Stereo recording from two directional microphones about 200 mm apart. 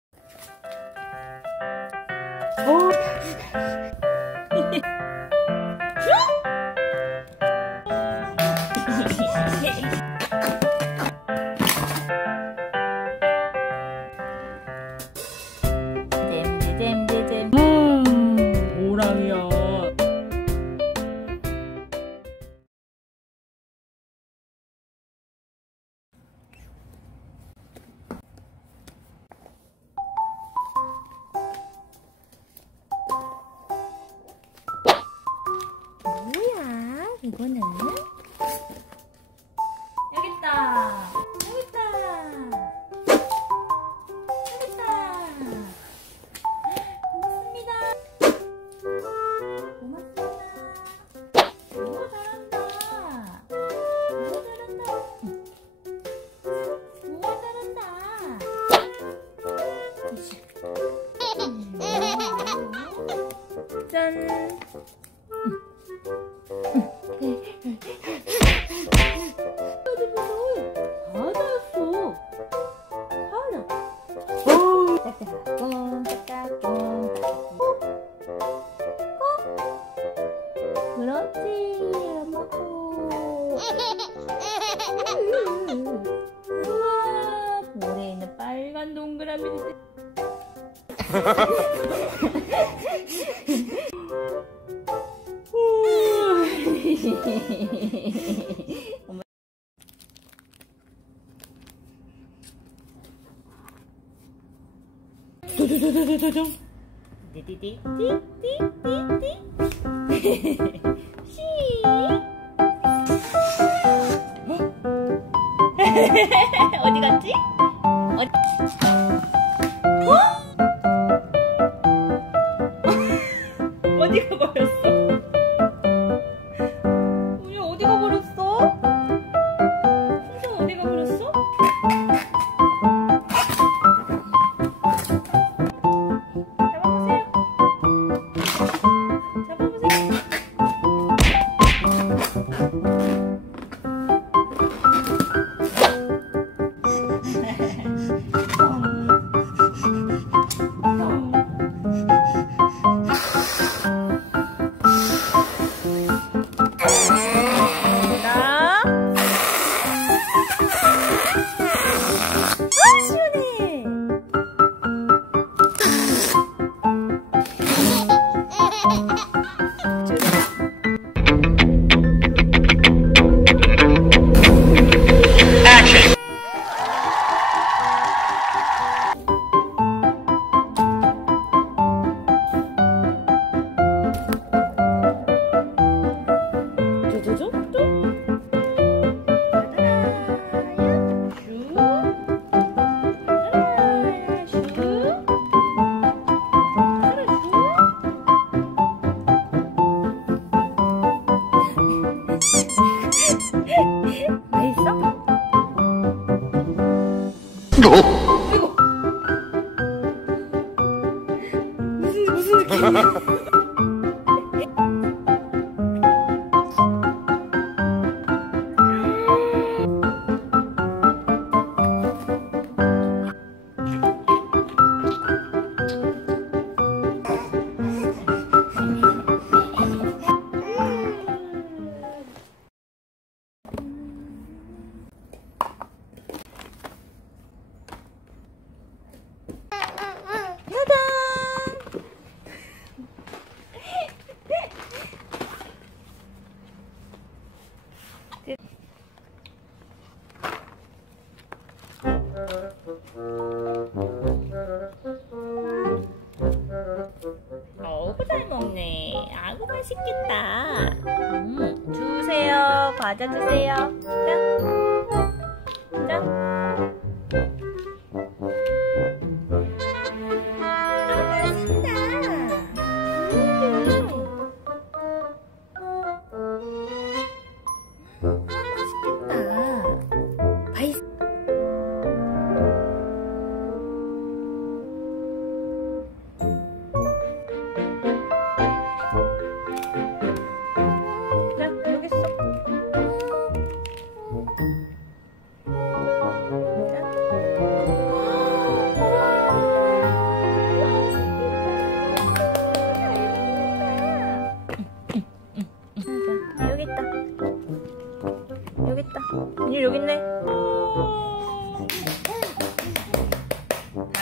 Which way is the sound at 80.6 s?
Centre (ahead or behind).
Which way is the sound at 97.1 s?
5° right (ahead or behind).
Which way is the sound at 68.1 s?
5° right (ahead or behind).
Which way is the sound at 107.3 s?
35° left (ahead or behind).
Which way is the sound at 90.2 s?
Centre (ahead or behind).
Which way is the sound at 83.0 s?
Centre (ahead or behind).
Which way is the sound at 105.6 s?
35° left (ahead or behind).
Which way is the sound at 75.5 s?
5° right (ahead or behind).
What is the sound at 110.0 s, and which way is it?
Music, 35° left (ahead or behind).